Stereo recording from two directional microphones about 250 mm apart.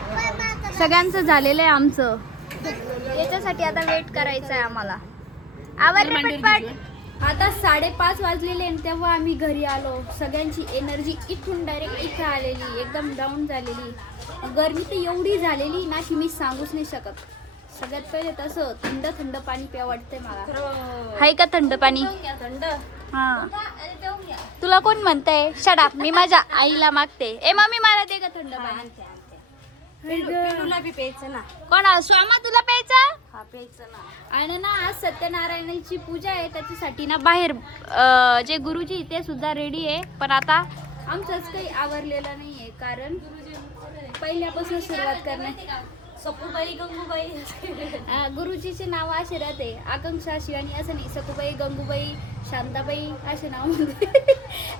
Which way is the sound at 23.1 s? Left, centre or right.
Centre.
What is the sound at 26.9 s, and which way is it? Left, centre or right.
A woman's voice, centre.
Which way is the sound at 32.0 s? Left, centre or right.
Right.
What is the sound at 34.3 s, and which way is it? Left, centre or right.
A woman's voice, centre.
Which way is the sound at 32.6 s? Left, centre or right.
Centre.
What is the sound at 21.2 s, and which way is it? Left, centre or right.
A woman's voice, centre.